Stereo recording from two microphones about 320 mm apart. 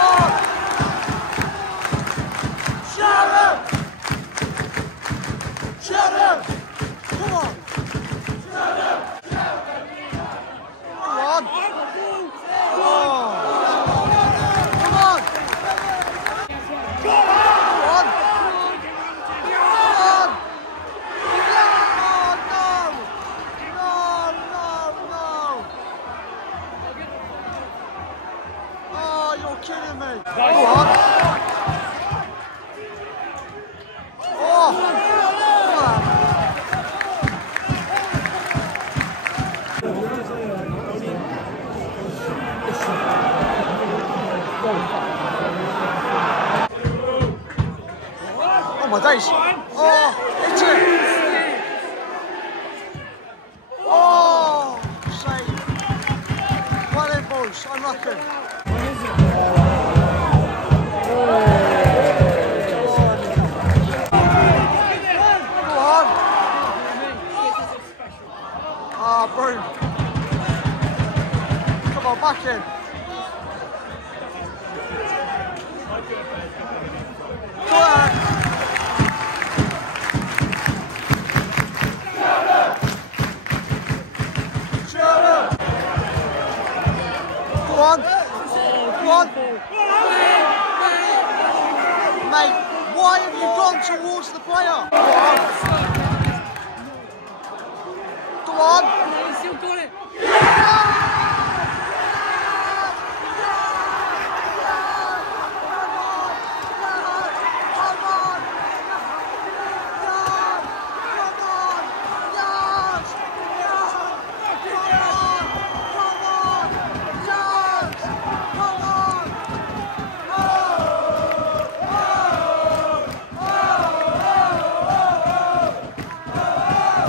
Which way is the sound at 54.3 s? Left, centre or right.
Centre.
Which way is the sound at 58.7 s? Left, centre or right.
Centre.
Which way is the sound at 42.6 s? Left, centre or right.
Centre.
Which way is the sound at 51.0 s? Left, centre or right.
Left.